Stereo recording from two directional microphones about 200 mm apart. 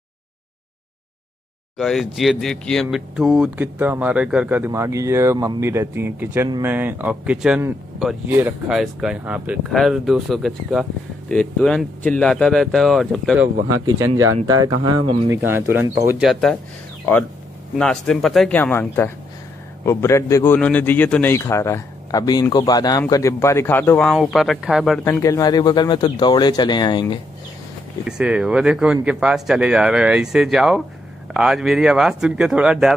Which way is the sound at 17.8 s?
5° left (ahead or behind).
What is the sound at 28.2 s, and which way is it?
Speech, 5° right (ahead or behind).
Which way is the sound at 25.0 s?
15° left (ahead or behind).